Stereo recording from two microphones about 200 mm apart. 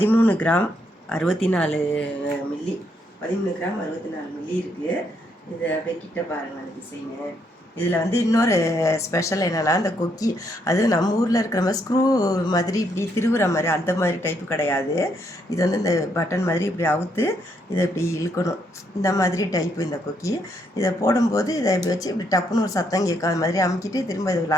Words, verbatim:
பதிமூணு கிராம் அறுபத்தி நாலு மில்லி பதிமூணு கிராம் அறுபத்தி நாலு மில்லி இருக்குது. இதை அப்படியே கிட்ட பாருங்கள் அந்த டிசைனு. இதில் வந்து இன்னொரு ஸ்பெஷல் என்னென்னா இந்த கொக்கி, அது நம்ம ஊரில் இருக்கிற மாதிரி ஸ்க்ரூ மாதிரி இப்படி திருவுற மாதிரி அந்த மாதிரி டைப்பு கிடையாது. இது வந்து இந்த பட்டன் மாதிரி இப்படி அவுத்து இதை இப்படி இழுக்கணும், இந்த மாதிரி டைப்பு இந்த கொக்கி. இதை போடும்போது இதை இப்படி வச்சு இப்படி டப்புன்னு ஒரு சத்தம் கேட்கும், அது மாதிரி அமுக்கிட்டு திரும்ப இதை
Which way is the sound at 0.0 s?
10° left (ahead or behind).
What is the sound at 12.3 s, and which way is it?
Speech, 20° left (ahead or behind).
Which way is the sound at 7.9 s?
15° left (ahead or behind).